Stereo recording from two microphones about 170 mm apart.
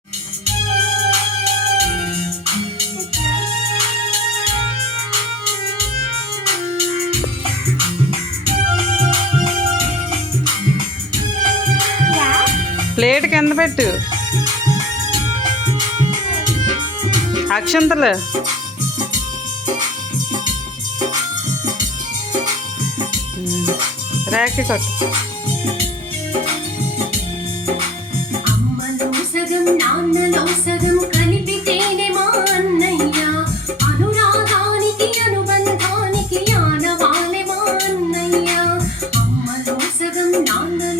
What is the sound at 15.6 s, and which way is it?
Music, 45° right (ahead or behind).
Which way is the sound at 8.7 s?
30° right (ahead or behind).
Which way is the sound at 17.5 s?
Centre (ahead or behind).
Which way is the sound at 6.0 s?
35° right (ahead or behind).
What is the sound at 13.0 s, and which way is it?
Speech, centre (ahead or behind).